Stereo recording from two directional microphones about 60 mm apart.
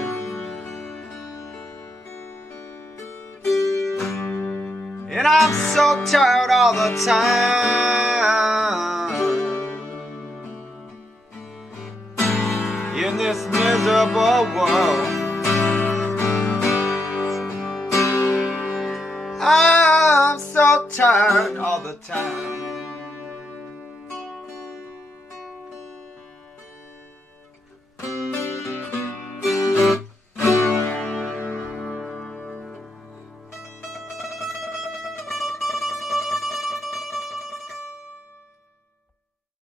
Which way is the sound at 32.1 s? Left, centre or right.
Centre.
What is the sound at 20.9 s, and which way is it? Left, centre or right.
Music, left.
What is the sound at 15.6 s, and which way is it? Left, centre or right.
Music, left.